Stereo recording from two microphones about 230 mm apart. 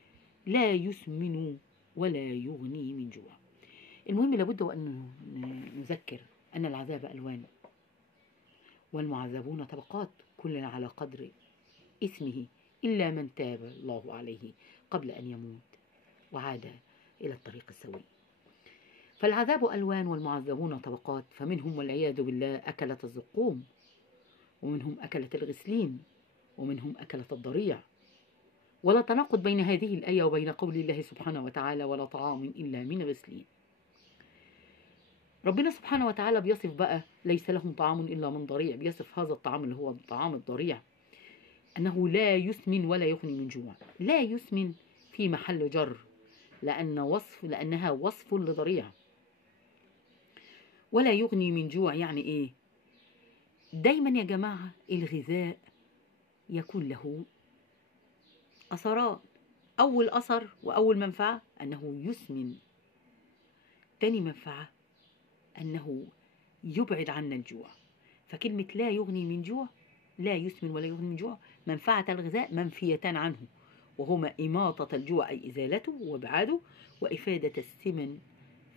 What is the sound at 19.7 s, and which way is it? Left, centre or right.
Speech, left.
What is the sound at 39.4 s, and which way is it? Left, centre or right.
Speech, left.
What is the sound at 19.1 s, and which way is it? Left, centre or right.
Speech, left.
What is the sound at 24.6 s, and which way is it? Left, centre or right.
Speech, left.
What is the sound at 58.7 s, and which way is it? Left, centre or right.
Speech, left.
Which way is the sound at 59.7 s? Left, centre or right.
Left.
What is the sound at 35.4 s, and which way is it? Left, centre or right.
Speech, left.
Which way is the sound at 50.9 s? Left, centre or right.
Left.